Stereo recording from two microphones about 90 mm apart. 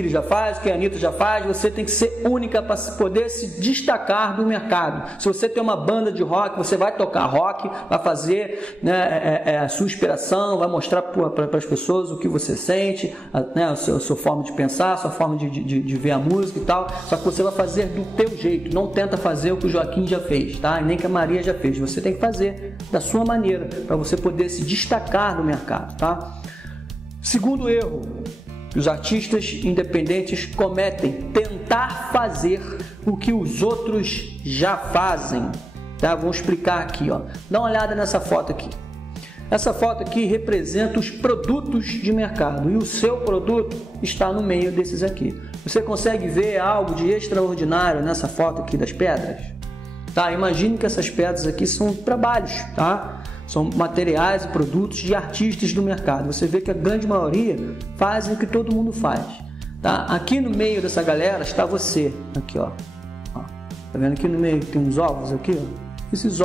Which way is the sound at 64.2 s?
10° left (ahead or behind).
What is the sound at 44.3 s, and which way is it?
Speech, 5° left (ahead or behind).